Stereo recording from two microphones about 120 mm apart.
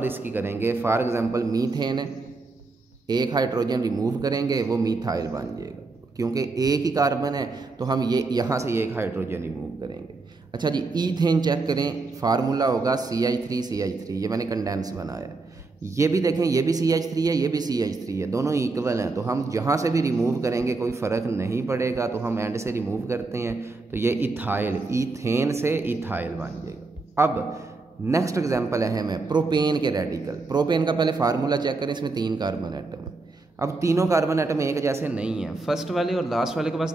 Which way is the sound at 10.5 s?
35° right (ahead or behind).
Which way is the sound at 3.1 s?
35° right (ahead or behind).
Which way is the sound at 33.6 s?
25° right (ahead or behind).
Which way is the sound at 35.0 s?
10° right (ahead or behind).